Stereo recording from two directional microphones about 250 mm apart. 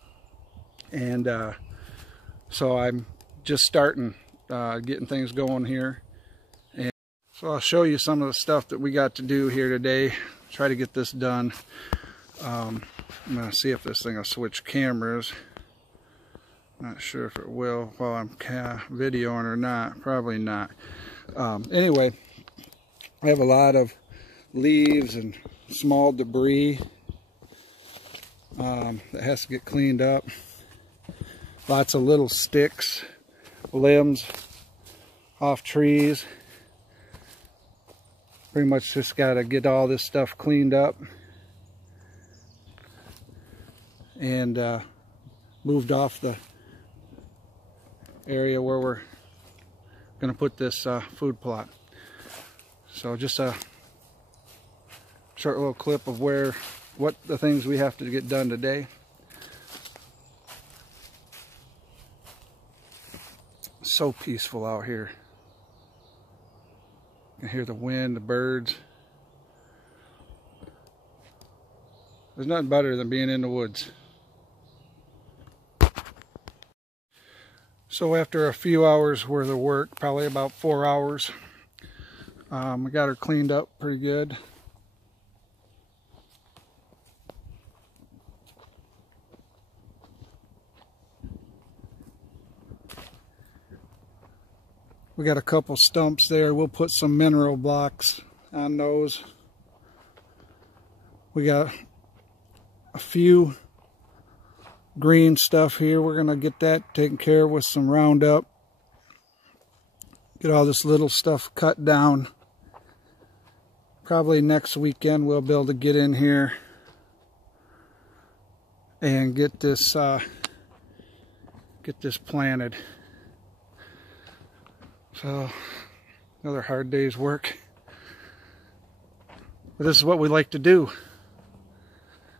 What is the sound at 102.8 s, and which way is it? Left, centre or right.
Speech, left.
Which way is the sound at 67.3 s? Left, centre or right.
Centre.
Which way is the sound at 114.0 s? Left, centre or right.
Centre.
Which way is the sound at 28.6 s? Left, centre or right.
Left.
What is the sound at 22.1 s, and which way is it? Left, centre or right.
Speech, left.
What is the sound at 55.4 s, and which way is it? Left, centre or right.
Speech, centre.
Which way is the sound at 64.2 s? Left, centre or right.
Centre.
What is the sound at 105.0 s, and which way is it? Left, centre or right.
Speech, left.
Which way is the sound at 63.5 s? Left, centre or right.
Centre.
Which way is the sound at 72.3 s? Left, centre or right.
Centre.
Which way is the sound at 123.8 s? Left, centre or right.
Centre.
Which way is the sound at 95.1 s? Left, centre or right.
Centre.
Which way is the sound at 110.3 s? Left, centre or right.
Left.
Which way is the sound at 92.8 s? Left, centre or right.
Centre.